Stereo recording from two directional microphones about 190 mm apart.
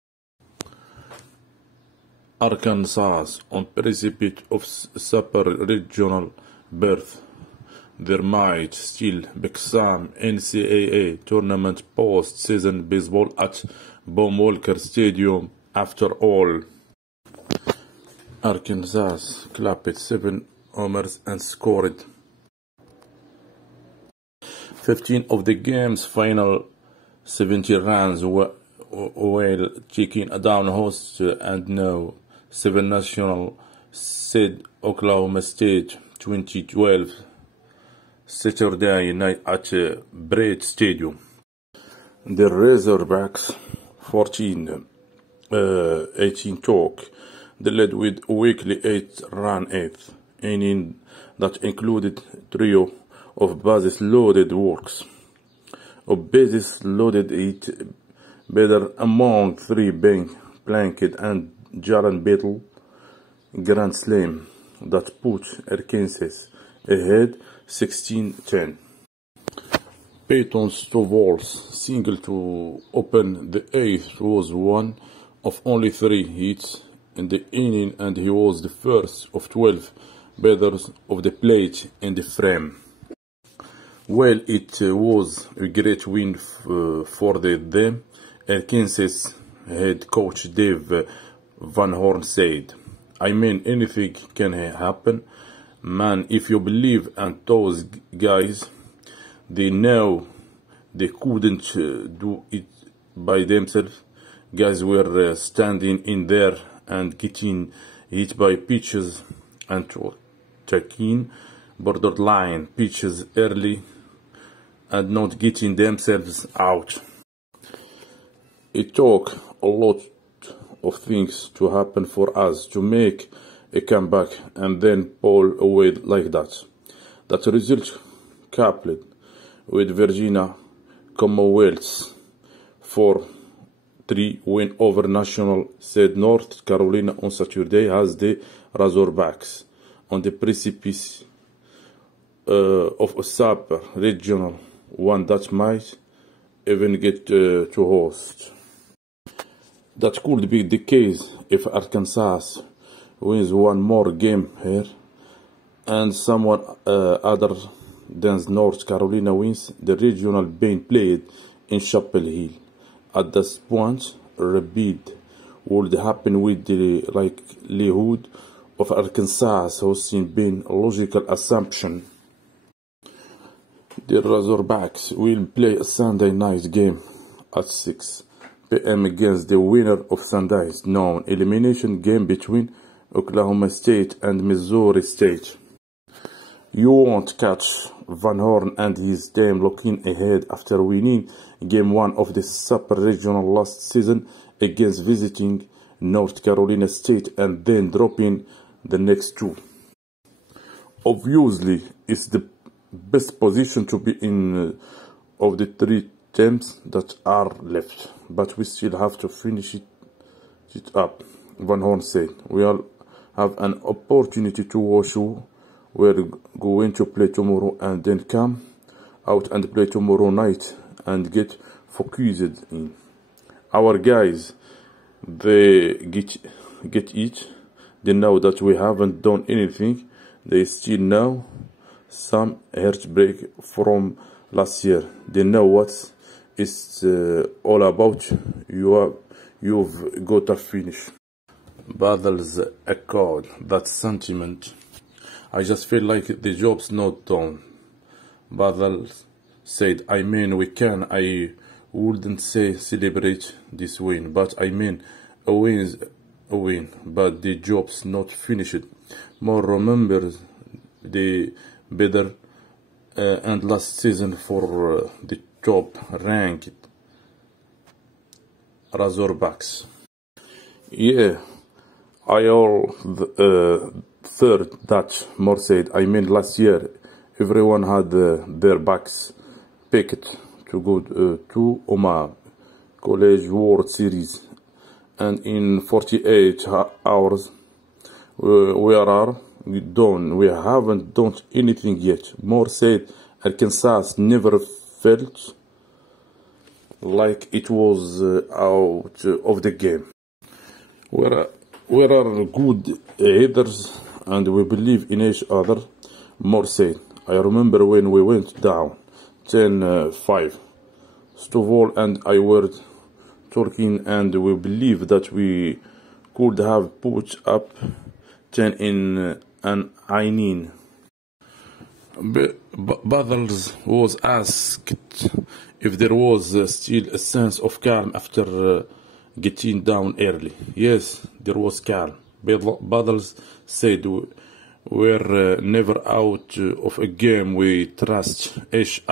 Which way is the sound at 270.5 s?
25° right (ahead or behind).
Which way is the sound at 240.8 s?
10° right (ahead or behind).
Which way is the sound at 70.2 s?
35° right (ahead or behind).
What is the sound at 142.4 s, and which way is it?
Speech, 35° right (ahead or behind).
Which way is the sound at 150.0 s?
30° right (ahead or behind).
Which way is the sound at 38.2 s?
20° right (ahead or behind).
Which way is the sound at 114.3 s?
25° right (ahead or behind).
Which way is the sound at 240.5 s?
Centre (ahead or behind).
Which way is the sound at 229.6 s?
30° left (ahead or behind).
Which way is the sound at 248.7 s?
30° right (ahead or behind).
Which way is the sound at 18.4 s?
30° right (ahead or behind).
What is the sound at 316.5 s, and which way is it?
Speech, centre (ahead or behind).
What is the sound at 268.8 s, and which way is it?
Speech, 20° right (ahead or behind).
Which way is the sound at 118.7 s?
25° right (ahead or behind).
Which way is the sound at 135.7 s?
30° right (ahead or behind).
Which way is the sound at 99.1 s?
25° right (ahead or behind).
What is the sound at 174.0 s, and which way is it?
Speech, 25° right (ahead or behind).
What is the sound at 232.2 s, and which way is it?
Speech, 15° left (ahead or behind).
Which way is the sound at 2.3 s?
45° right (ahead or behind).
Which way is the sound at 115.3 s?
25° right (ahead or behind).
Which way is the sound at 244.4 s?
40° right (ahead or behind).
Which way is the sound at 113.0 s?
20° right (ahead or behind).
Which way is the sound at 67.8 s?
Centre (ahead or behind).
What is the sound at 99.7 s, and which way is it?
Speech, 20° right (ahead or behind).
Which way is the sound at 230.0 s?
10° left (ahead or behind).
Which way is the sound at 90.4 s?
20° right (ahead or behind).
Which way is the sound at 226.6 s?
10° left (ahead or behind).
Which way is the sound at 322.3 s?
55° right (ahead or behind).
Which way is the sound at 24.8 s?
20° right (ahead or behind).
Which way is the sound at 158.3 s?
20° right (ahead or behind).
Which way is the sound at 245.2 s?
30° right (ahead or behind).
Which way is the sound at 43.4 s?
10° left (ahead or behind).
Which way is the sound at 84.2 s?
20° right (ahead or behind).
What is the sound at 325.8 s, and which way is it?
Speech, 45° right (ahead or behind).